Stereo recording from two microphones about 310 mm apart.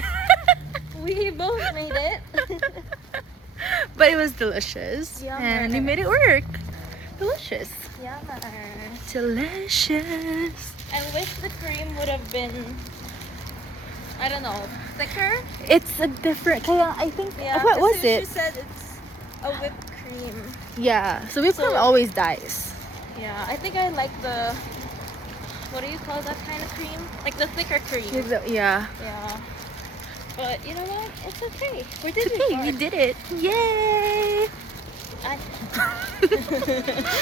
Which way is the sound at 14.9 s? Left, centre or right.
Centre.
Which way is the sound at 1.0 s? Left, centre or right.
Centre.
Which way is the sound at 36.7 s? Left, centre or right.
Centre.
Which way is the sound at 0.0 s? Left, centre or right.
Centre.